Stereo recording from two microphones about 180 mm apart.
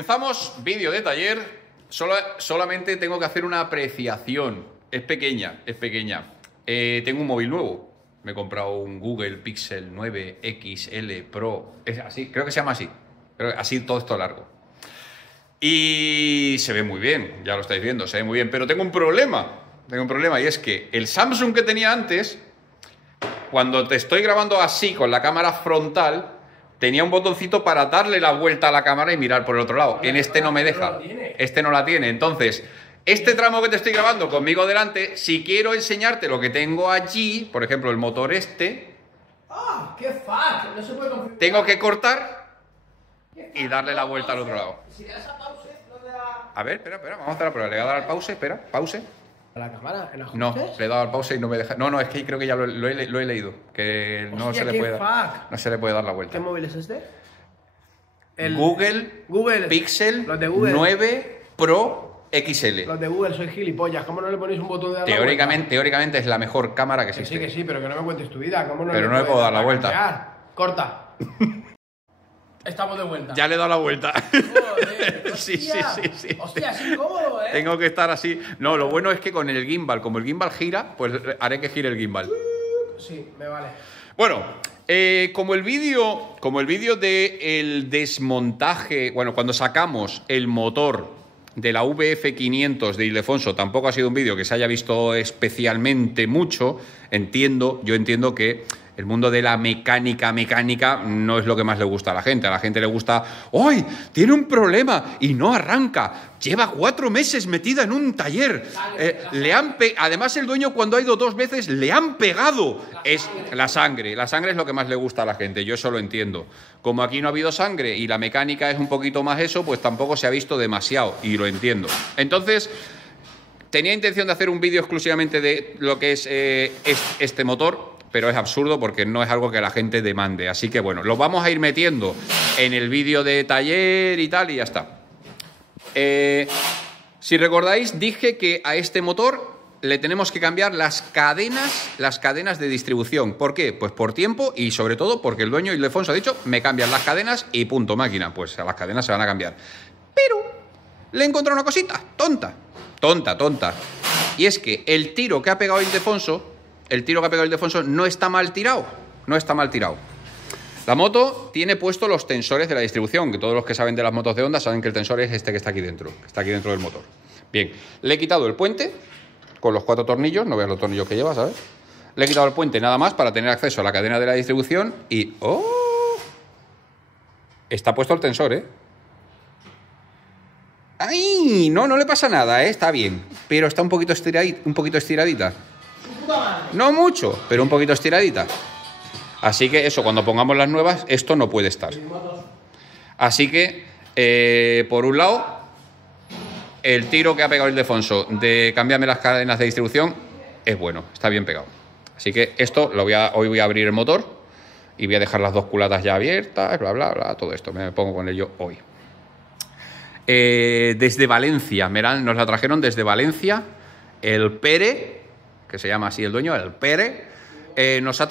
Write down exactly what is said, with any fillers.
Comenzamos vídeo de taller. Solo, solamente tengo que hacer una apreciación. Es pequeña, es pequeña. Eh, tengo un móvil nuevo. Me he comprado un Google Pixel nueve X L Pro. Es así, creo que se llama así. Creo que así todo esto largo. Y se ve muy bien, ya lo estáis viendo, se ve muy bien. Pero tengo un problema. Tengo un problema y es que el Samsung que tenía antes, cuando te estoy grabando así con la cámara frontal, tenía un botoncito para darle la vuelta a la cámara y mirar por el otro lado. En este no me deja. Este no la tiene. Entonces, este tramo que te estoy grabando conmigo delante, si quiero enseñarte lo que tengo allí, por ejemplo, el motor este... ¡Ah! ¡Qué fácil! No se puede configurar. Tengo que cortar y darle la vuelta al otro lado. Si le das a pause, no te da... A ver, espera, espera. Vamos a hacer la prueba. Le voy a dar al pause, espera. Pause. ¿A la cámara? ¿En ajustes? No, le he dado al pause y no me deja. No, no, es que creo que ya lo, lo, he, lo he leído. Que no, Hostia, se le puede dar, no se le puede dar la vuelta. ¿Qué móvil es este? El Google, Google Pixel los de Google. nueve Pro X L. Los de Google, soy gilipollas. ¿Cómo no le ponéis un botón de dar teóricamente, la vuelta? Teóricamente es la mejor cámara que existe. Que sí, que sí, pero que no me cuentes tu vida. ¿Cómo no pero le no le puedo dar la vuelta. Cambiar? Corta. Estamos de vuelta. Ya le he dado la vuelta. Joder, sí, sí, sí, sí. Hostia, es incómodo, ¿eh? Tengo que estar así. No, lo bueno es que con el gimbal, como el gimbal gira, pues haré que gire el gimbal. Sí, me vale. Bueno, eh, como el vídeo, como el vídeo del desmontaje, bueno, cuando sacamos el motor de la V F quinientos de Ildefonso, tampoco ha sido un vídeo que se haya visto especialmente mucho. Entiendo, yo entiendo que el mundo de la mecánica, mecánica, no es lo que más le gusta a la gente. A la gente le gusta, ¡ay! Tiene un problema y no arranca. Lleva cuatro meses metida en un taller. Eh, le han pe Además, el dueño, cuando ha ido dos veces, le han pegado. Es la sangre. La sangre es lo que más le gusta a la gente. Yo eso lo entiendo. Como aquí no ha habido sangre y la mecánica es un poquito más eso, pues tampoco se ha visto demasiado. Y lo entiendo. Entonces, tenía intención de hacer un vídeo exclusivamente de lo que es eh, este motor, pero es absurdo porque no es algo que la gente demande. Así que bueno, lo vamos a ir metiendo en el vídeo de taller y tal y ya está. Eh, si recordáis, dije que a este motor le tenemos que cambiar las cadenas, las cadenas de distribución. ¿Por qué? Pues por tiempo y sobre todo porque el dueño Ildefonso ha dicho, me cambian las cadenas y punto, máquina. Pues a las cadenas se van a cambiar. Pero le he encontrado una cosita, tonta, tonta, tonta. Y es que el tiro que ha pegado Ildefonso, el tiro que ha pegado Ildefonso no está mal tirado. No está mal tirado. La moto tiene puesto los tensores de la distribución, que todos los que saben de las motos de Honda saben que el tensor es este que está aquí dentro, que está aquí dentro del motor. Bien, le he quitado el puente con los cuatro tornillos, no veas los tornillos que lleva, ¿sabes? Le he quitado el puente nada más para tener acceso a la cadena de la distribución y... ¡oh! Está puesto el tensor, ¿eh? ¡Ay! No, no le pasa nada, ¿eh? Está bien, pero está un poquito estiradita. Un poquito estiradita. No mucho, pero un poquito estiradita. Así que eso, cuando pongamos las nuevas, esto no puede estar. Así que, eh, por un lado, el tiro que ha pegado Ildefonso de cambiarme las cadenas de distribución es bueno, está bien pegado. Así que esto, lo voy a, hoy voy a abrir el motor y voy a dejar las dos culatas ya abiertas, bla, bla, bla, todo esto. Me pongo con ello hoy. Eh, desde Valencia, mirad, nos la trajeron desde Valencia, el Pere, que se llama así el dueño, el Pere, eh, nos ha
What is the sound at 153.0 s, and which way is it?
Speech, centre (ahead or behind).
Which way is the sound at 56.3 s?
20° left (ahead or behind).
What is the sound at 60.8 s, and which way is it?
Speech, 10° right (ahead or behind).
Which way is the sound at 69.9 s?
10° left (ahead or behind).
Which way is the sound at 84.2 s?
5° left (ahead or behind).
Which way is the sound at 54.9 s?
10° left (ahead or behind).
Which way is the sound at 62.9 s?
15° left (ahead or behind).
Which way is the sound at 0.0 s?
5° right (ahead or behind).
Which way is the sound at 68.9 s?
15° right (ahead or behind).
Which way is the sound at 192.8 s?
Centre (ahead or behind).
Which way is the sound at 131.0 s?
Centre (ahead or behind).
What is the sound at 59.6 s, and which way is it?
Speech, 15° right (ahead or behind).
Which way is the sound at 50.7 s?
Centre (ahead or behind).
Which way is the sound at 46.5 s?
Centre (ahead or behind).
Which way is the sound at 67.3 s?
10° left (ahead or behind).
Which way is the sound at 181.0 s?
5° right (ahead or behind).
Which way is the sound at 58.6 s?
10° right (ahead or behind).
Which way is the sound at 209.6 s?
15° left (ahead or behind).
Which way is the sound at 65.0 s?
5° right (ahead or behind).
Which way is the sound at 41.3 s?
Centre (ahead or behind).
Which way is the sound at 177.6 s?
Centre (ahead or behind).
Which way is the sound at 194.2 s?
Centre (ahead or behind).